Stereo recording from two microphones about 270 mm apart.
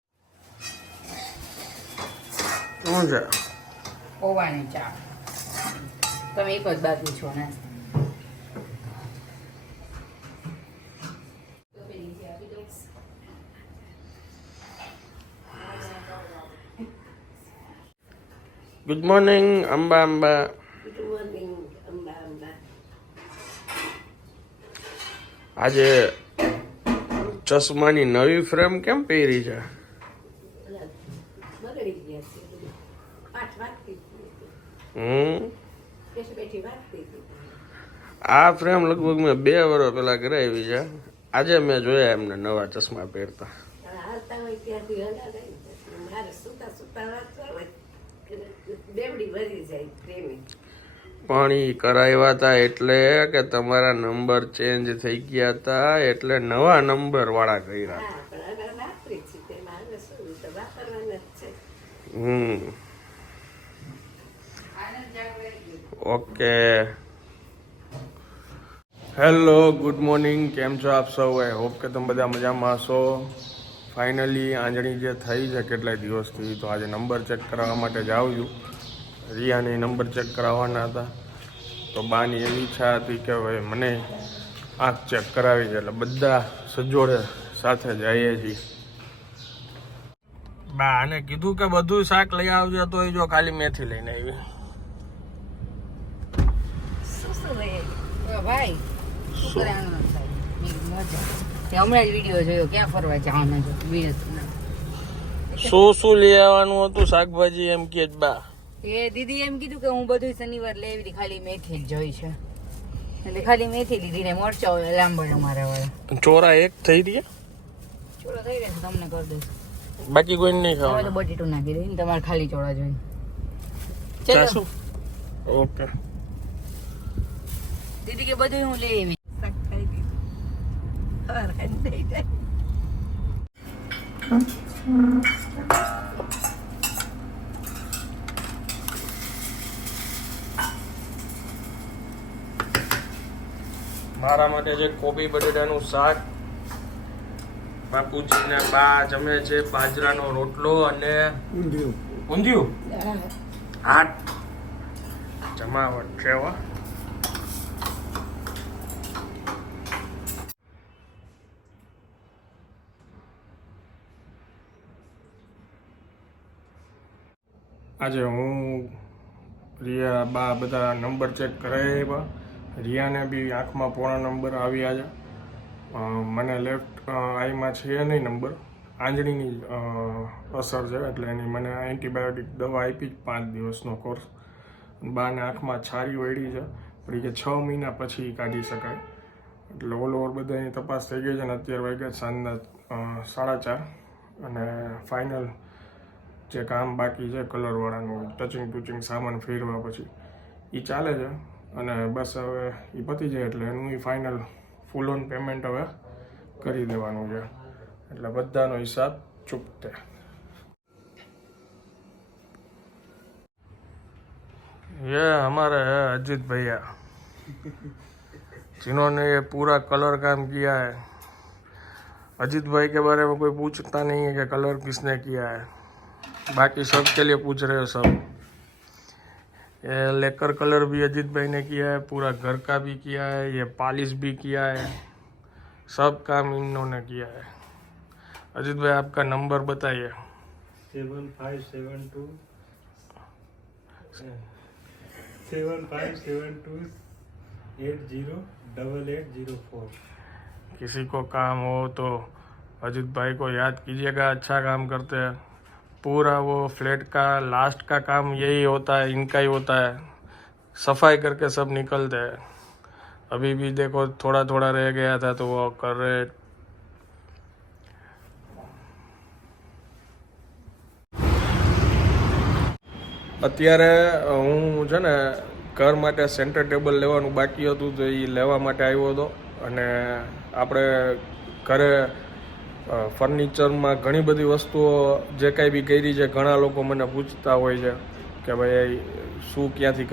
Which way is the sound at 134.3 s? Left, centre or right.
Centre.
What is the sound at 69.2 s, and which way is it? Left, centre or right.
A man's voice, centre.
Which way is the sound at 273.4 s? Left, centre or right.
Centre.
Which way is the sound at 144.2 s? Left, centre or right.
Centre.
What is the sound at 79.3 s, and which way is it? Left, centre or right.
A man's voice, centre.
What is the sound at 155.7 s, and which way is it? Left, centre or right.
Speech, centre.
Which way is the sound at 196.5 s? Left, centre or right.
Centre.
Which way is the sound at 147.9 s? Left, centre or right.
Centre.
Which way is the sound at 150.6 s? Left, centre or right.
Centre.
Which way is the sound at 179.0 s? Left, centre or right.
Centre.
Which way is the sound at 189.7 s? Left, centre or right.
Centre.